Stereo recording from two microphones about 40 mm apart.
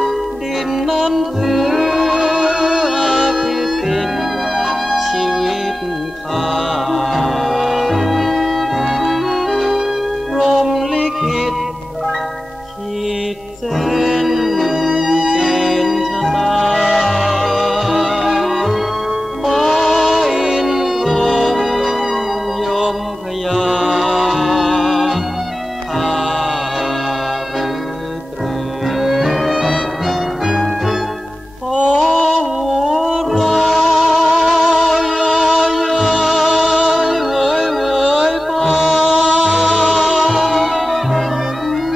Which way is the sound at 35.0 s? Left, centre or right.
Centre.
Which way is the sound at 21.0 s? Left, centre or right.
Centre.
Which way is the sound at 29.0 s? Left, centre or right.
Centre.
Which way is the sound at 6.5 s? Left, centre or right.
Centre.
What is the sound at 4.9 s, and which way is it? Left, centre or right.
Music, centre.